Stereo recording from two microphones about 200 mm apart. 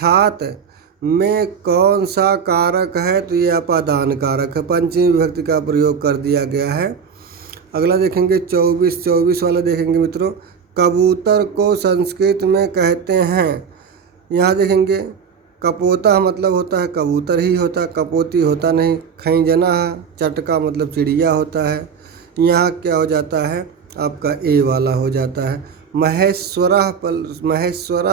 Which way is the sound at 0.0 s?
55° right (ahead or behind).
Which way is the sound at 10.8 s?
55° right (ahead or behind).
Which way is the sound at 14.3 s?
55° right (ahead or behind).